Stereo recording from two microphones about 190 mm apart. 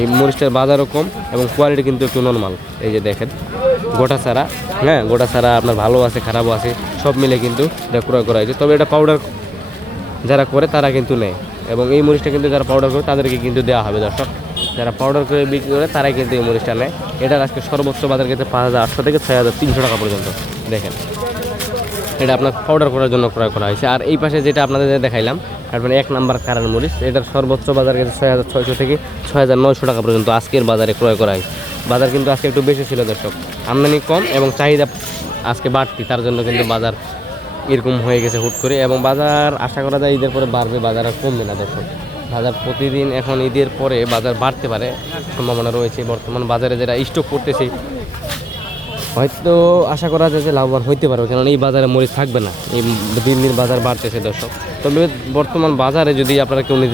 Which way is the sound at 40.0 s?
20° right (ahead or behind).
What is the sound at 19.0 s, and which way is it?
Speech, 10° right (ahead or behind).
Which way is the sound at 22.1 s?
Centre (ahead or behind).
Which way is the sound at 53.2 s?
20° right (ahead or behind).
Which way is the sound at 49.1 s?
15° right (ahead or behind).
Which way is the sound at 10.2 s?
5° right (ahead or behind).